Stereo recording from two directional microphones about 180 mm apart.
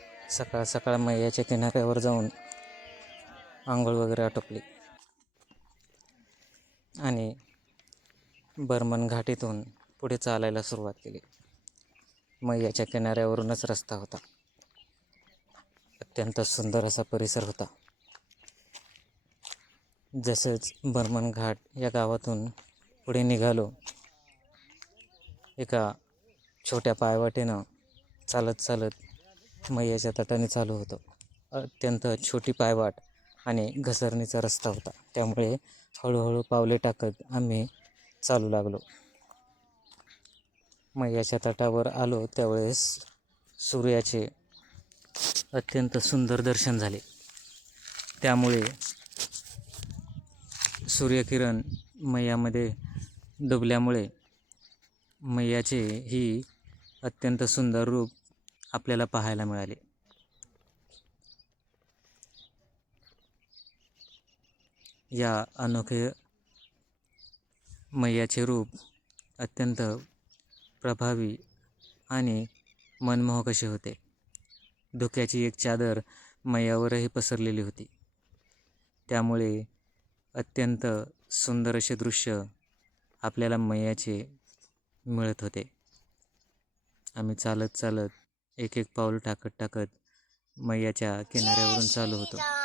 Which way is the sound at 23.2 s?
10° left (ahead or behind).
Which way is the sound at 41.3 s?
25° left (ahead or behind).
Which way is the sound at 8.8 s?
20° left (ahead or behind).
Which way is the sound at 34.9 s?
30° left (ahead or behind).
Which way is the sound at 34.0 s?
20° left (ahead or behind).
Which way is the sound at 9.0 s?
5° left (ahead or behind).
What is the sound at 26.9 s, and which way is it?
Speech, 20° left (ahead or behind).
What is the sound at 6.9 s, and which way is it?
Speech, centre (ahead or behind).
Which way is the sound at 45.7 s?
5° right (ahead or behind).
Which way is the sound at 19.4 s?
35° right (ahead or behind).